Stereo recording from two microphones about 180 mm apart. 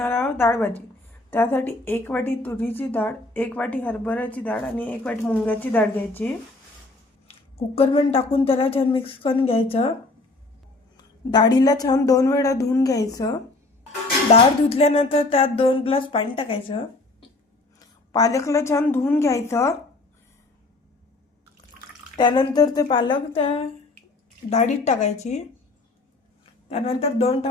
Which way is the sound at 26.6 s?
35° left (ahead or behind).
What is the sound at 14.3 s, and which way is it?
A woman's voice, 35° left (ahead or behind).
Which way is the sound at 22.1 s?
25° left (ahead or behind).